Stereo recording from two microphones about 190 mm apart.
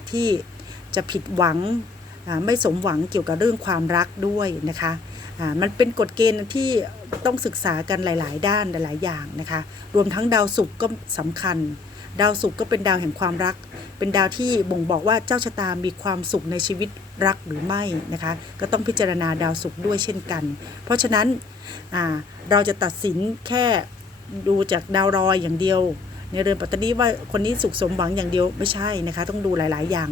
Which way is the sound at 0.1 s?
25° right (ahead or behind).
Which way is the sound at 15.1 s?
25° right (ahead or behind).